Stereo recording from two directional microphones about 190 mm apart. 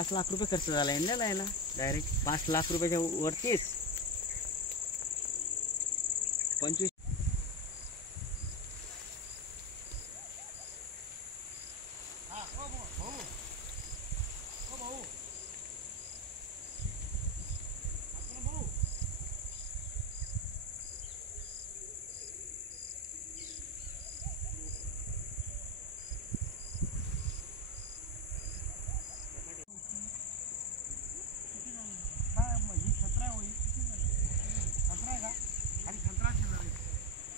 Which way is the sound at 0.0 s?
30° left (ahead or behind).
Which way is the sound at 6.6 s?
20° left (ahead or behind).